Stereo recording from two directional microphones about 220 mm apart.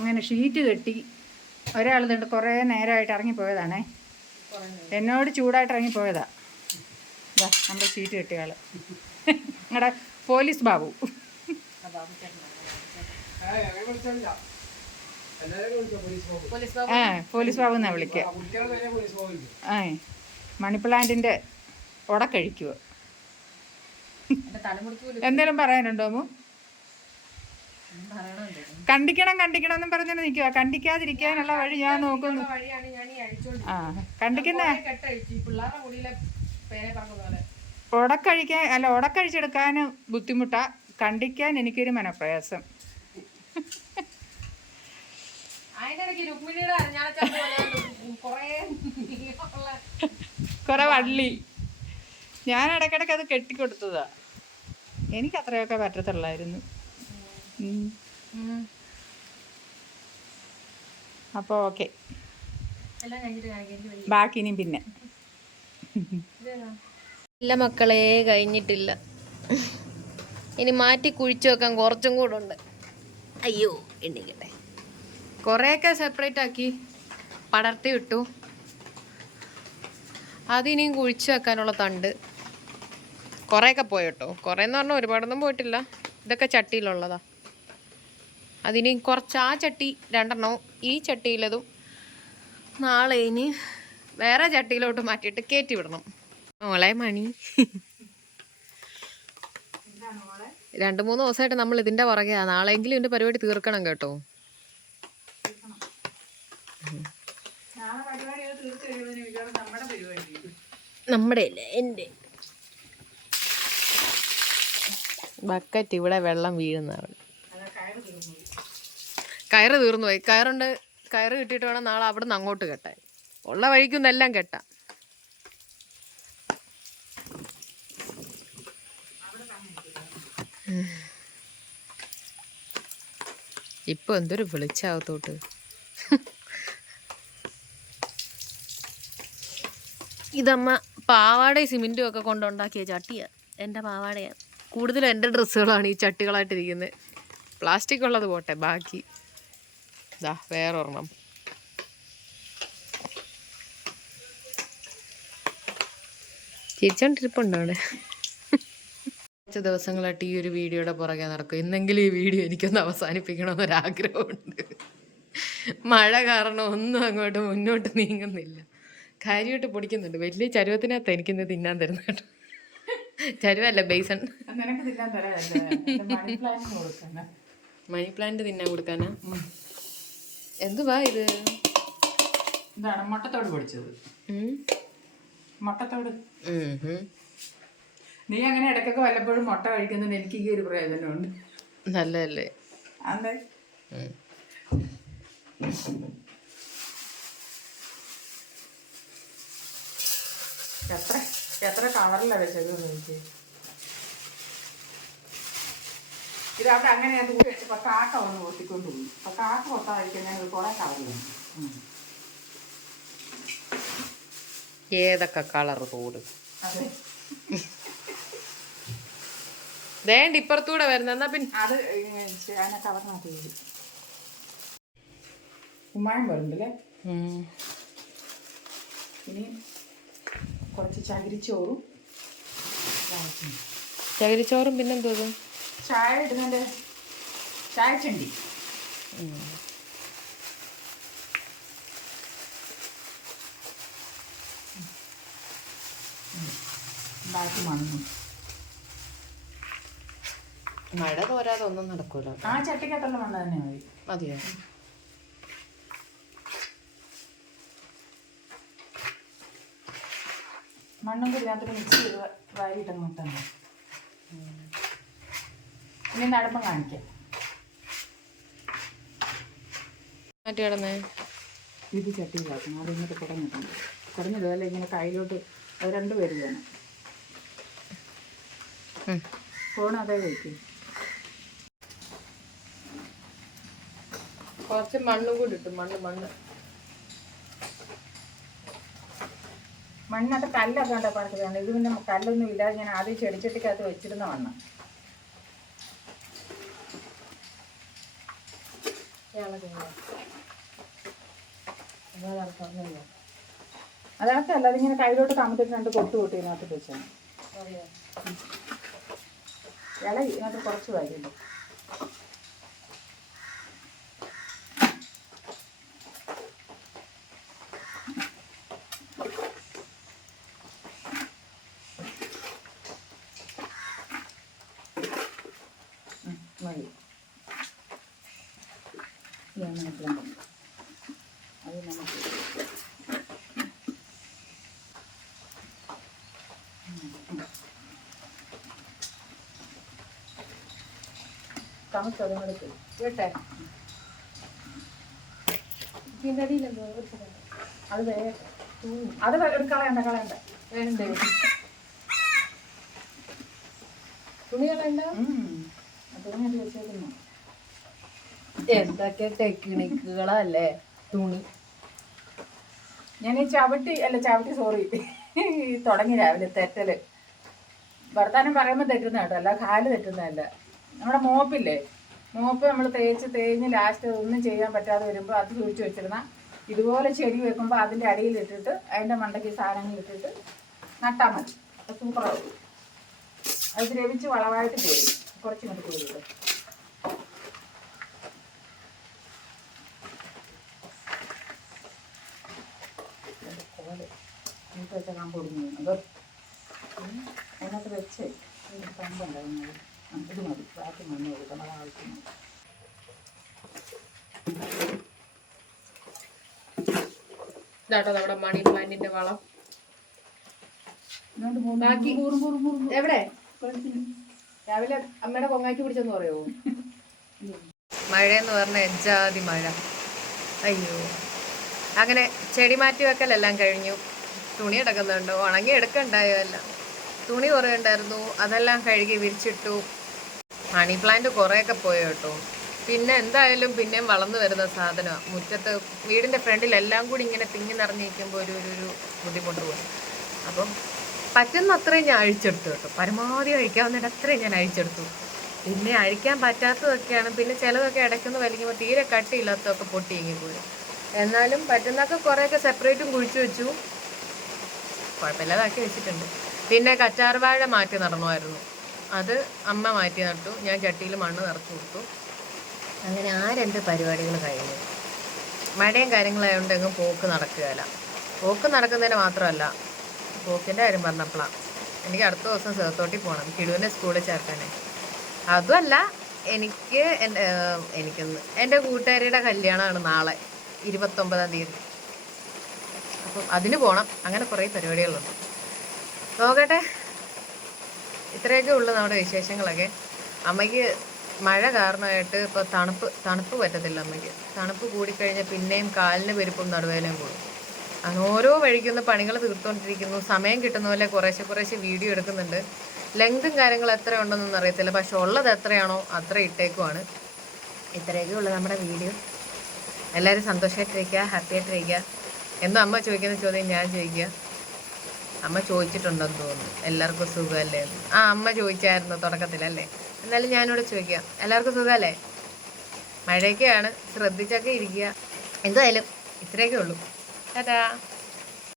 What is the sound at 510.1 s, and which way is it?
Speech, 10° right (ahead or behind).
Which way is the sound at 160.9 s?
Centre (ahead or behind).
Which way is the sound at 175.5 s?
Centre (ahead or behind).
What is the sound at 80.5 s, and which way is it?
Speech, centre (ahead or behind).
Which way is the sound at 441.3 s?
10° right (ahead or behind).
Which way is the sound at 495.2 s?
10° right (ahead or behind).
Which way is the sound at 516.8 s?
10° right (ahead or behind).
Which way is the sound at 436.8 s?
10° right (ahead or behind).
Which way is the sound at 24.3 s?
5° right (ahead or behind).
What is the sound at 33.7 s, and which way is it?
A woman's voice, centre (ahead or behind).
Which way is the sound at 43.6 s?
Centre (ahead or behind).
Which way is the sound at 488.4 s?
10° right (ahead or behind).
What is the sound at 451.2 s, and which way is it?
Speech, 15° right (ahead or behind).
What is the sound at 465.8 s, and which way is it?
Speech, 10° right (ahead or behind).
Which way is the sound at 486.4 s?
10° right (ahead or behind).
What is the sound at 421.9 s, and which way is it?
Speech, 10° right (ahead or behind).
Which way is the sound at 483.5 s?
10° right (ahead or behind).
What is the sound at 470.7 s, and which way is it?
Speech, 10° right (ahead or behind).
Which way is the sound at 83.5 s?
Centre (ahead or behind).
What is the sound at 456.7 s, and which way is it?
Speech, 10° right (ahead or behind).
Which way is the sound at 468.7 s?
10° right (ahead or behind).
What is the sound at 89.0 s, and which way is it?
Speech, 5° right (ahead or behind).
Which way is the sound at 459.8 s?
5° right (ahead or behind).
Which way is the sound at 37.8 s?
Centre (ahead or behind).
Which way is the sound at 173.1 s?
5° right (ahead or behind).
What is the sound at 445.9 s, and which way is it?
Speech, 10° right (ahead or behind).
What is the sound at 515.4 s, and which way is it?
Speech, 10° right (ahead or behind).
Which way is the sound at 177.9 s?
5° left (ahead or behind).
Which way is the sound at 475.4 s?
10° right (ahead or behind).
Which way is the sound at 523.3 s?
10° right (ahead or behind).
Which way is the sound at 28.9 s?
Centre (ahead or behind).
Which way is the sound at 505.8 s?
10° right (ahead or behind).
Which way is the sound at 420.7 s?
10° right (ahead or behind).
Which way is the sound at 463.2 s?
15° right (ahead or behind).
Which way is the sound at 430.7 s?
10° right (ahead or behind).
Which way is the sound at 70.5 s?
20° right (ahead or behind).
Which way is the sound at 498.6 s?
10° right (ahead or behind).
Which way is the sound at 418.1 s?
15° right (ahead or behind).